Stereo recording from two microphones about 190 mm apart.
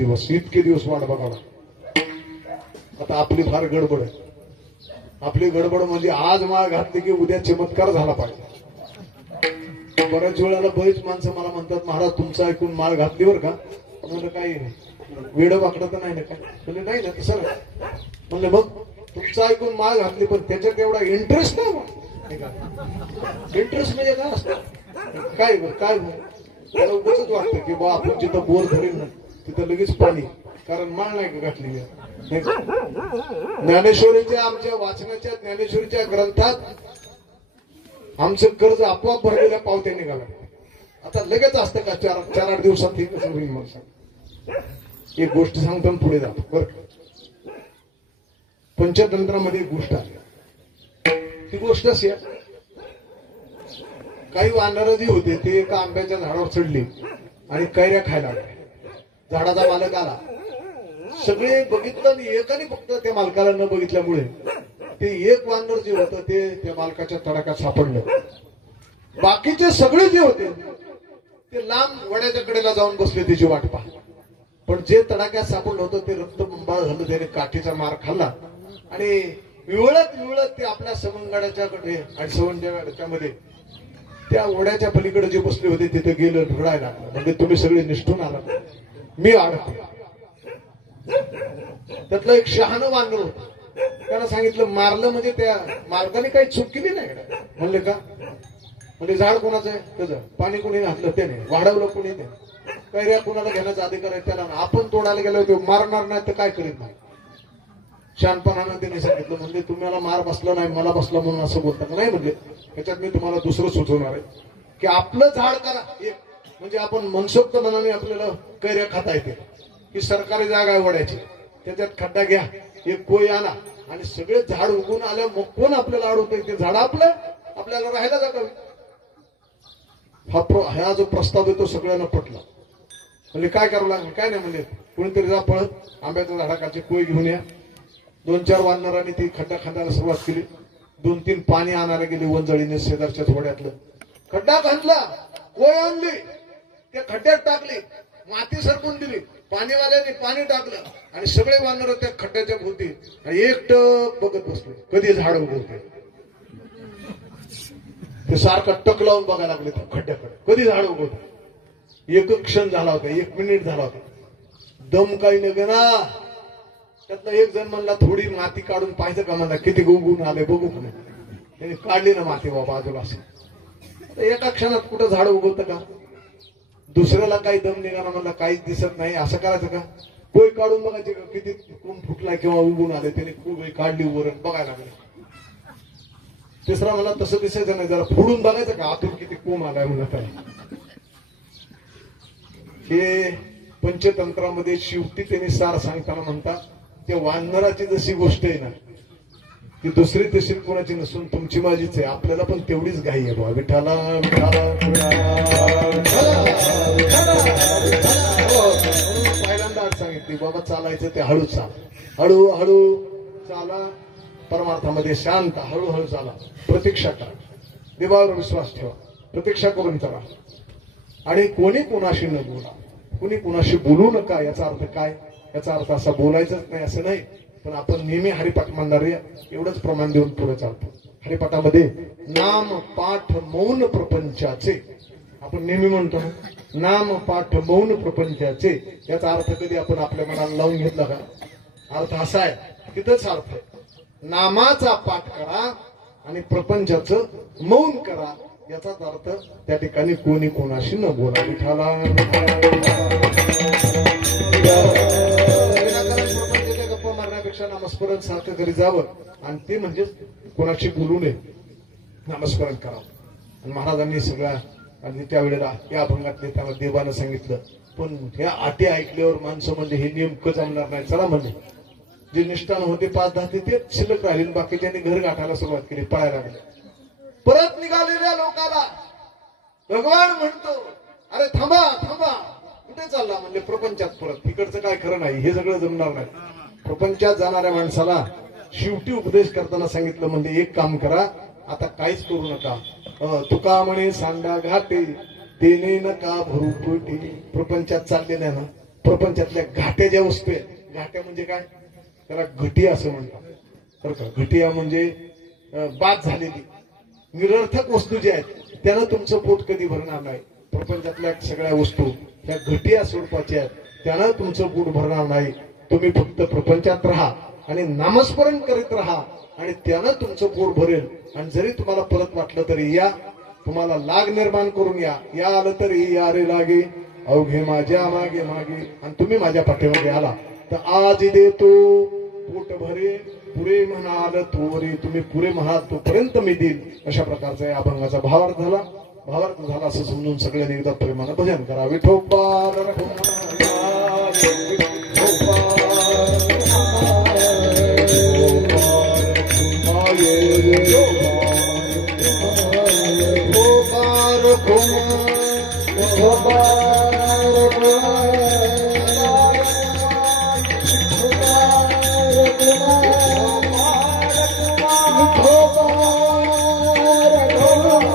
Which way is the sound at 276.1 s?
35° right (ahead or behind).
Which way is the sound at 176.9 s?
40° right (ahead or behind).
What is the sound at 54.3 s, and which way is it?
A man's voice, 35° right (ahead or behind).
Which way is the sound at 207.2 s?
35° right (ahead or behind).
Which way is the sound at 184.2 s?
35° right (ahead or behind).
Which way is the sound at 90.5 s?
55° left (ahead or behind).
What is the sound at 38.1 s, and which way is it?
A man's voice, 35° right (ahead or behind).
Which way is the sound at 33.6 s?
30° right (ahead or behind).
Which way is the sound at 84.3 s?
35° right (ahead or behind).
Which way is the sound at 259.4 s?
35° right (ahead or behind).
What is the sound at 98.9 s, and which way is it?
A man's voice, 35° right (ahead or behind).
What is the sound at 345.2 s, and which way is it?
Music, 40° right (ahead or behind).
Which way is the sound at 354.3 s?
35° right (ahead or behind).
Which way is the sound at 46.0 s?
35° right (ahead or behind).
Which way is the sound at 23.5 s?
35° right (ahead or behind).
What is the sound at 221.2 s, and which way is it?
Speech, 35° right (ahead or behind).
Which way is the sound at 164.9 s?
35° right (ahead or behind).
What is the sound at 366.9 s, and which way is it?
Music, 35° right (ahead or behind).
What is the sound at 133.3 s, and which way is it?
A man's voice, 35° right (ahead or behind).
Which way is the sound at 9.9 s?
35° right (ahead or behind).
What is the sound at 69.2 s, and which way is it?
A man's voice, 35° right (ahead or behind).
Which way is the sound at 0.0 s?
35° right (ahead or behind).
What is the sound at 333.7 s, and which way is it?
A man's voice, 35° right (ahead or behind).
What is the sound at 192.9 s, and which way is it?
Speech, 35° right (ahead or behind).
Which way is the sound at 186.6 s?
35° right (ahead or behind).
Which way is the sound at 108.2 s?
35° right (ahead or behind).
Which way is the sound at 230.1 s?
35° right (ahead or behind).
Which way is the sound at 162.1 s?
35° right (ahead or behind).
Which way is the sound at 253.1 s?
40° right (ahead or behind).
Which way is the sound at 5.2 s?
35° right (ahead or behind).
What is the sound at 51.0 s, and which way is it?
Music, 40° right (ahead or behind).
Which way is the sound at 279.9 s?
35° right (ahead or behind).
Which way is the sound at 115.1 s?
35° right (ahead or behind).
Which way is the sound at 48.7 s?
35° right (ahead or behind).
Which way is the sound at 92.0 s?
35° right (ahead or behind).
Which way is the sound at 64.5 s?
65° left (ahead or behind).